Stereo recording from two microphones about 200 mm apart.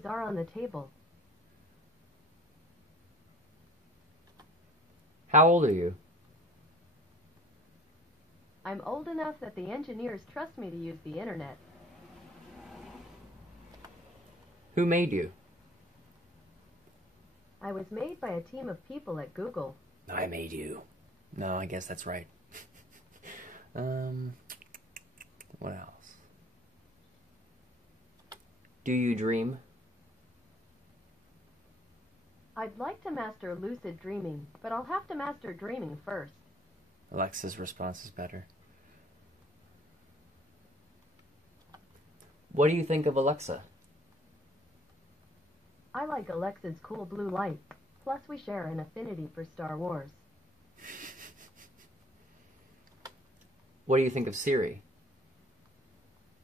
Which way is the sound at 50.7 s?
40° right (ahead or behind).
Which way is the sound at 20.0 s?
45° right (ahead or behind).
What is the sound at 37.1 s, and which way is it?
Speech, 40° right (ahead or behind).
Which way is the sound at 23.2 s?
40° right (ahead or behind).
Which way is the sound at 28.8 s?
35° right (ahead or behind).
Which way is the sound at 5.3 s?
35° right (ahead or behind).